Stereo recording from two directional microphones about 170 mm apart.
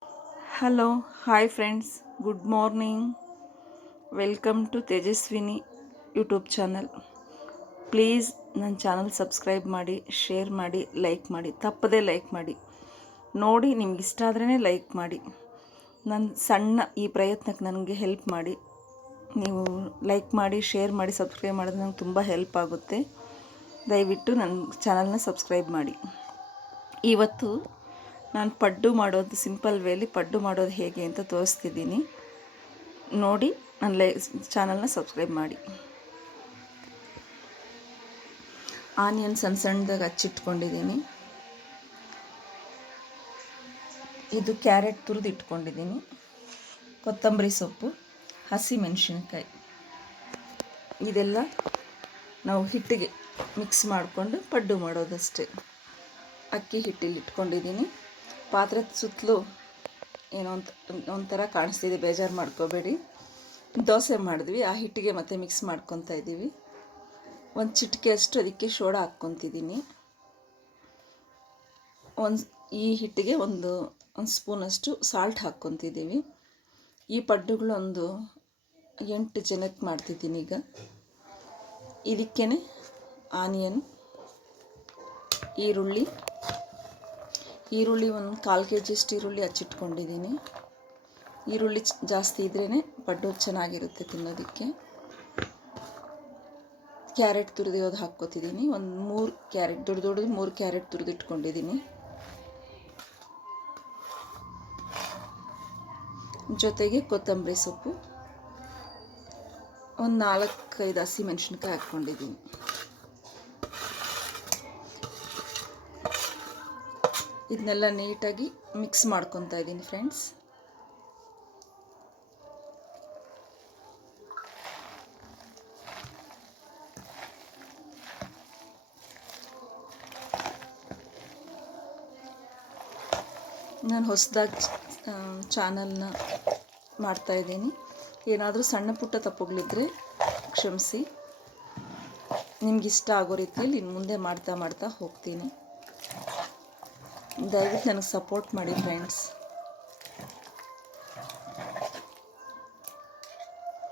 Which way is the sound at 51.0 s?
20° left (ahead or behind).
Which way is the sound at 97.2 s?
25° left (ahead or behind).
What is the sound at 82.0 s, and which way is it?
Speech, 30° left (ahead or behind).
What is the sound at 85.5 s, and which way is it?
Speech, 30° left (ahead or behind).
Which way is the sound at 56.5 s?
20° left (ahead or behind).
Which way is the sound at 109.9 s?
25° left (ahead or behind).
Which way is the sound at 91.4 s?
25° left (ahead or behind).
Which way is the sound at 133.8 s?
25° left (ahead or behind).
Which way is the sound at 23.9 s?
10° left (ahead or behind).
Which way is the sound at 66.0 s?
25° left (ahead or behind).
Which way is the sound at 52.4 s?
15° left (ahead or behind).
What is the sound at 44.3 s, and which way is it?
Speech, 15° left (ahead or behind).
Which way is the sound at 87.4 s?
25° left (ahead or behind).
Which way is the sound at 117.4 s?
25° left (ahead or behind).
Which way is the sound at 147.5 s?
25° left (ahead or behind).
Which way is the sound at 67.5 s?
25° left (ahead or behind).